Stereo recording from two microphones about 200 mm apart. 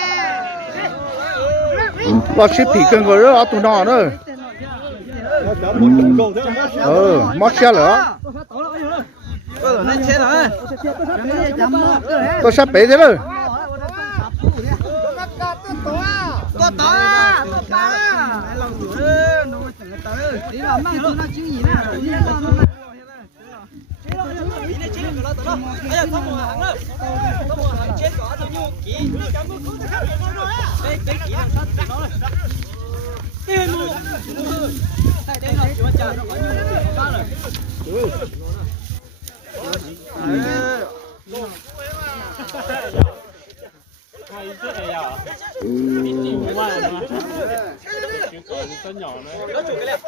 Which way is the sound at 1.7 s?
70° right (ahead or behind).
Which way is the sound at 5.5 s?
45° right (ahead or behind).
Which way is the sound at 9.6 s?
90° right.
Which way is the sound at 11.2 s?
80° right.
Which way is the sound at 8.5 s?
90° right.